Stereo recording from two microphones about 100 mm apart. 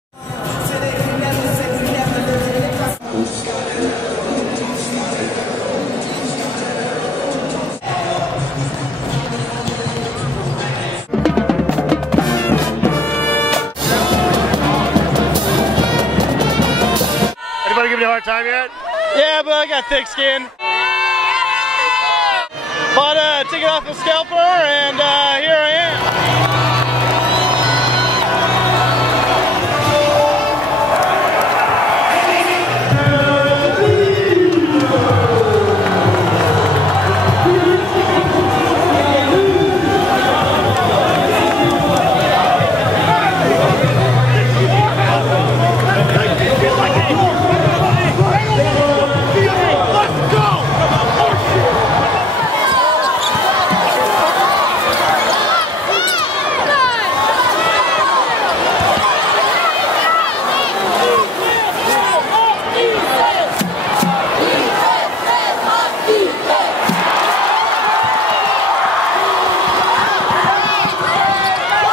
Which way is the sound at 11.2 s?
Centre (ahead or behind).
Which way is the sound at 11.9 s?
5° left (ahead or behind).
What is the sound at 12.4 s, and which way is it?
Music, 25° left (ahead or behind).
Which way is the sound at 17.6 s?
5° right (ahead or behind).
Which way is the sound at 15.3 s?
50° right (ahead or behind).